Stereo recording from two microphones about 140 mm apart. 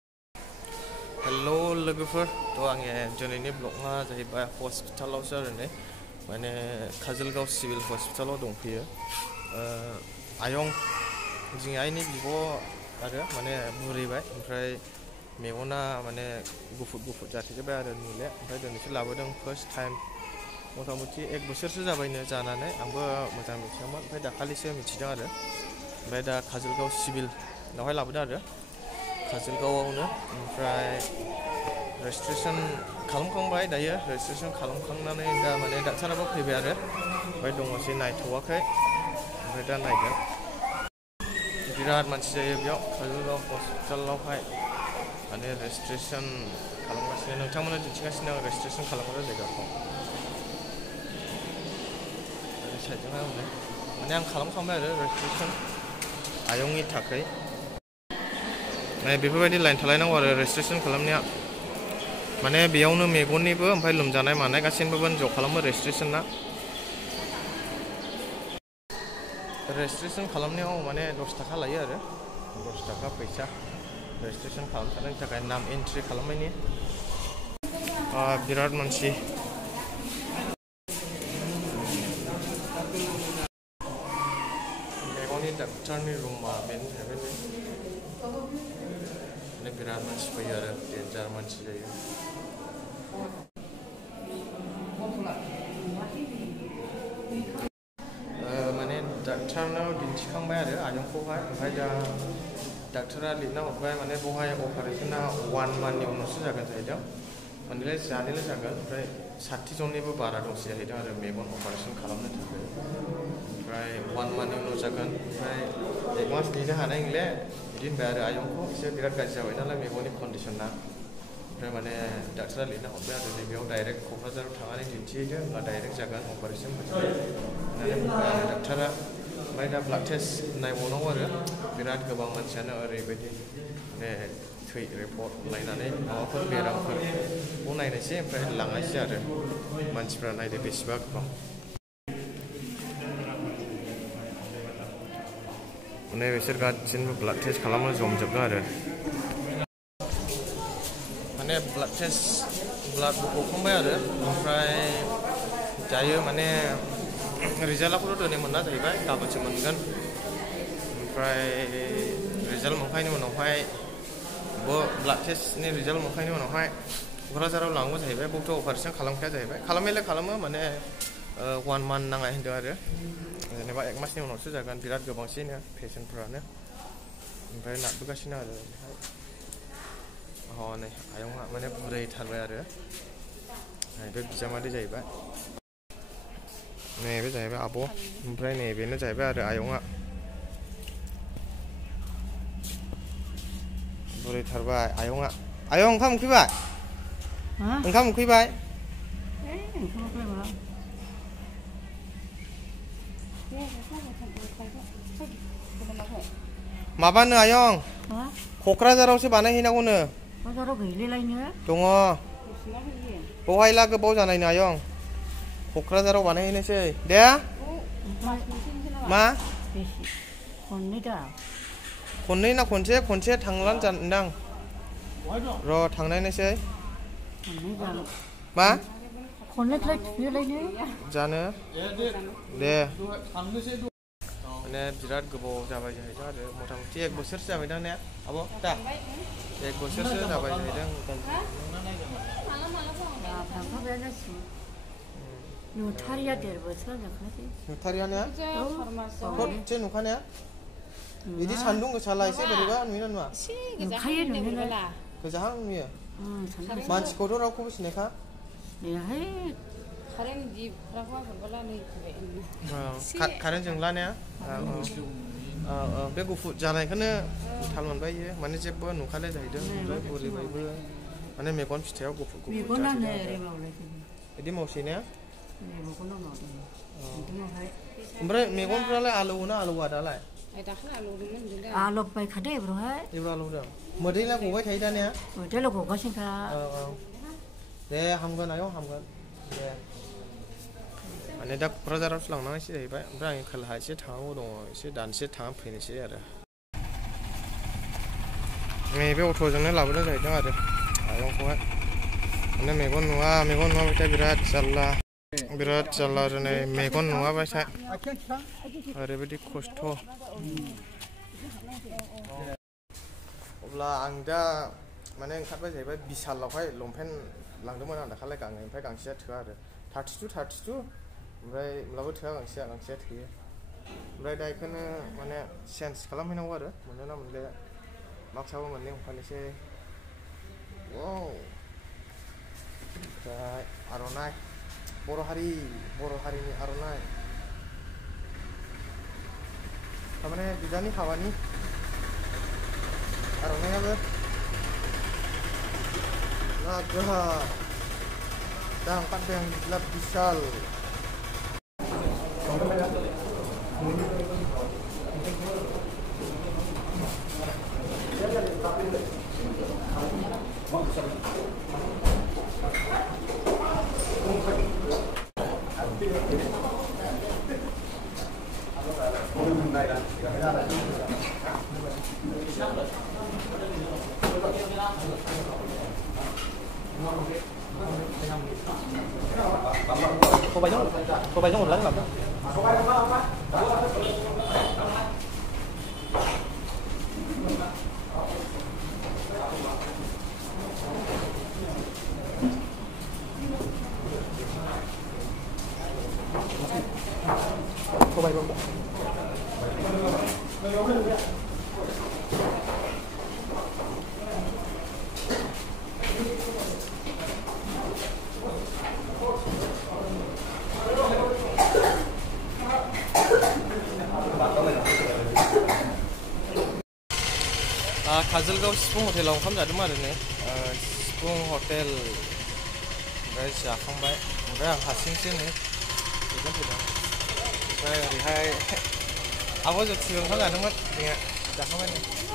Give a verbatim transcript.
Hello लोगोफोर तो आङो दिनैनि ब्लगआ जाहैबाय हस्पिटालावसो आरो ने माने काजलगाव सिभिल हस्पिटालाव दंफैयो आयं जोंनि आइनि बिब' आरो माने बुरैबाय ओमफ्राय मेगना माने गुफुर गुफुर जाथेजोब्बाय आरो नुले ओमफ्राय दिनैसो लाबोदों फार्स्ट टाइम मथा मथि एक बोसोरसो जाबायनो जानानै आंबो मोजां मिथियामोन ओमफ्राय दाखालिसो मिथिदों आरो ओमफ्राय दा काजलगाव सिभिलावहाय लाबोदों आरो काजलगावआवनो ओमफ्राय रेजिस्ट्रेसन खालामखांबाय दायो रेजिस्ट्रेसन खालामखांनानै दा माने डाक्टाराबो फैबाय आरो ओमफ्राय दङसै नायथ'वाखै ओमफ्राय दा नायगोन बिराद मानसि जायो बेयाव काजलगाव हस्पिटालावहाय माने रेजिस्ट्रेसन खालामगासिनो नोंथांमोना दिन्थिगासिनो रेजिस्ट्रेसन खालामग्रा जायगाखौ ओरै साइडजोंहाय हनै माने आं खालामखांबाय आरो रेजिस्ट्रेसन आयंनि थाखाय माने बेफोरबायदि लाइन थालायनांगौ आरो रेजिस्ट्रेसन खालामनाया माने बेयावनो मेगननिबो ओमफ्राय लोमजानाय मानाय गासैनिबो ज' खालामो रेजिस्ट्रेसना रेजिस्ट्रेसन खालामनायाव माने दस थाखा लायो आरो दस थाखा फैसा रेजिस्ट्रेसन खालामथारनायनि थाखाय नाम एन्ट्रि खालामनायनि बिराद मानसि मेगननि डाक्टारनि रुमा बेनो जाहैबाय माने बिराद मानसि फैयो आरो देन्जार मानसि जायो माने डाक्टारनाव दिन्थिखांबाय आरो आयंखौहाय ओमफ्राय दा डाक्टारा लिरना हरबाय माने बेवहाय अपारेसना वान मान्थनि उनावसो जागोन जाहैदों मानेलाय जानायल' जागोन ओमफ्राय साथि जननिबो बारा दंसै जाहैदों आरो मेगन अपारेसन खालामनो थाखाय ओमफ्राय वान मान्थनि उनाव जागोन ओमफ्राय एक मास नेनो हानाय नंले बिदि होनबाय आरो आयंखौ एसे बिराद गाज्रि जाबाय नालाय मेगननि कन्डिसना ओमफ्राय माने डाक्टारा लिरना हरबाय आरो नैबेयाव डाइरेक्ट क'क्राझाराव थांनानै दिन्थिहैदो होनबा डाइरेक्ट जागोन अपारेसन होननानै बुंबाय आरो डाक्टारा ओमफ्राय दा ब्लाड टेस्ट नायबावनांगौ आरो बिराद गोबां मानसियानो ओरैबायदि माने थै रिपर्ट लायनानै माबाफोर बेरामफोरखौ नायनोसै ओमफ्राय लांनायसै आरो मानसिफ्रा नायदो बेसेबा गोबां माने बिसोर गासिबो ब्लाड टेस्ट खालामनो जमजोबदों आरो माने ब्लाड टेस्ट ब्लाड बख'खांबाय आरो ओमफ्राय दायो माने रिजाल्टआखौथ' दिनै मोना जाहैबाय गाबोनसो मोनगोन ओमफ्राय रिजाल्ट मोनखांनायनि उनावहाय ब्लाड टेस्टनि रिजाल्ट मोनखांनायनि उनावहाय क'क्राझाराव लांगौ जाहैबाय बेयावथ' अपारेसन खालामखाया जाहैबाय खालामनायलाय खालामो माने वान मान्थ नाङा होनदों आरो जेनेबा एक मासनि उनावसो जागोन बिराद गोबांसैनो पेसेन्टफोरानो ओमफ्राय नारबोगासिनो आरो हनै आयंआ माने बुरैथारबाय आरो बे बिजामादै जाहैबाय नैबे जाहैबाय आब' ओमफ्राय नैबेनो जाहैबाय आरो आयंआ बुरैथारबाय आयंआ आयं ओंखाम उखैबाय ओंखाम उखैबाय माबानो आयं क'क्राझारावसो बानायहैनांगौनो क'क्राझाराव गैलायलायनो दङ बहायला गोबाव जानायनो आयं क'क्राझाराव बानायहैनोसै दे मा खननै दा खननै ना खनसे खनसे थांलान जानदां र' थांनायनोसै मा खननैलाय थुयोलायनो जानो दे माने बिराद गोबाव जाबाय जाहैदों आरो मथा मथि एक बोसोरसो जाबायदां ने आब' दा एक बोसोरसो जाबाय जाहैदों नुथारिया देर बोसोर जाखासै नुथारियानो खनसे नुखानाया बिदि सान्दुं गोसाला एसे बोरैबा नुयोना नुवा नुखायो नुयोला गोजाहां नुयो मानसिखौथ' रावखौबो सिनायखा सिनायाहाय कारेन्ट दिफ्राखौ आगरबोला नै फैबाय कारेन्ट जोंला ने बे गुफुर जानायखौनो थाल मोनबाय इयो माने जेबो नुखालाय जाहैदों ओमफ्राय बुरिबायबो माने मेगन फिथाइयाव गुफुर गुफुर मेगनानो ओरै मावलायदों बिदि मावसै ने मेगनाव मावदों ओमफ्राय मेगनफ्रालाय आलौवोना आलौवा दालाय दाखालि आलौदोंमोन जों आलौबाय खादो एब्रहाय एब्र आलौदों मोदैला गबाय थायो दा ने मोदैला गगासिनोखा औ औ दे हामगोन आयं हामगोन दे माने दा क'क्राझारावसो लांनांसै जाहैबाय ओमफ्राय आं खोलाहा एसे थांनांगौ दङ एसे दानसे थांना फैनोसै आरो नैबे अट'जोंनो लाबोदों जाहैदों आरो आयंखौहाय माने मेगन नुवा मेगन नुवाबाथाय बिराद जारला बिराद जारला आरो नै मेगन नुवाबाथाय ओरैबायदि खस्थ' अब्ला आं दा माने ओंखारबाय जाहैबाय बिशालावहाय लंपेन्ट लांदोंमोन आं दाखालि गांनै ओमफ्राय गांसेया थोआ आरो थार्टिटु थार्टिटु ओमफ्राय होमब्लाबो थोआ गांसेया गांसेया थोयो ओमफ्राय दा बेखौनो माने चेन्ज खालामहैनांगौ आरो मोनो ना मोनले मार्क्सआबो मोननै हमफानोसै ओमफ्राय आर'नाइ बर' हारि बर' हारिनि आर'नाइ थारमाने बिदानि हाबानि आर'नाइयाबो ना गोहा दा ओंखारदों बिदिब्ला बिशाल Sopanya, sopanya ulang nggak? Sopanya apa apa? Sopanya apa? Kajalgaon सिफुं हटेलाव ओंखाम जादोंमोन आरो ने सिफुं हटेल ओमफ्राय जाखांबाय ओमफ्राय आं हारसिंसो नै बेजों फैदों ओमफ्राय ओरैहाय आब' जथिबो ओंखाम जादोंमोन जोंहा जाखांबाय नै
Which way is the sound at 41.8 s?
Centre (ahead or behind).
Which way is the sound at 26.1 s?
5° right (ahead or behind).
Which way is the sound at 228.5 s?
Centre (ahead or behind).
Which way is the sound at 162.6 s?
5° right (ahead or behind).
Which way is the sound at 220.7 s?
10° right (ahead or behind).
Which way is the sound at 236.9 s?
5° right (ahead or behind).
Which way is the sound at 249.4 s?
25° left (ahead or behind).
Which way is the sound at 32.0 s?
Centre (ahead or behind).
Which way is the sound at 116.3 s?
Centre (ahead or behind).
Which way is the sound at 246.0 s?
10° right (ahead or behind).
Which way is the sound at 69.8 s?
Centre (ahead or behind).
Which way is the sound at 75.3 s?
5° right (ahead or behind).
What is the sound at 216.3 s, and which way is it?
Speech, 15° right (ahead or behind).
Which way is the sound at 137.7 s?
Centre (ahead or behind).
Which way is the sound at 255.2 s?
30° left (ahead or behind).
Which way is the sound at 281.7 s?
15° right (ahead or behind).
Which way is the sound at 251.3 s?
30° left (ahead or behind).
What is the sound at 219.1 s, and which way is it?
Speech, centre (ahead or behind).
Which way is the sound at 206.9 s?
Centre (ahead or behind).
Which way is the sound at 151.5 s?
5° right (ahead or behind).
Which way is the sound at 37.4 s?
10° right (ahead or behind).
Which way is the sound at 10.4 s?
Centre (ahead or behind).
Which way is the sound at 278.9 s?
10° left (ahead or behind).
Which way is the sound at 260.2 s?
65° right (ahead or behind).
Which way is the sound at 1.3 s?
10° right (ahead or behind).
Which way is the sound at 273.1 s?
90° right.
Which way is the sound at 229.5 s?
10° right (ahead or behind).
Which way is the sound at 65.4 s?
5° left (ahead or behind).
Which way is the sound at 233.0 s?
30° right (ahead or behind).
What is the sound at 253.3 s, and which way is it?
Speech, 60° right (ahead or behind).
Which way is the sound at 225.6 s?
Centre (ahead or behind).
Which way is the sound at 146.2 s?
10° right (ahead or behind).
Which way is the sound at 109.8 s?
Centre (ahead or behind).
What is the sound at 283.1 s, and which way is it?
Speech, 30° left (ahead or behind).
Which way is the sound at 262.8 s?
Centre (ahead or behind).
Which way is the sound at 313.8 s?
5° right (ahead or behind).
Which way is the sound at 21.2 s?
10° right (ahead or behind).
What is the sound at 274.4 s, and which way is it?
Speech, 15° right (ahead or behind).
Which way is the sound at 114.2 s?
Centre (ahead or behind).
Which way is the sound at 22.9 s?
5° right (ahead or behind).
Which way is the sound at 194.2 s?
Centre (ahead or behind).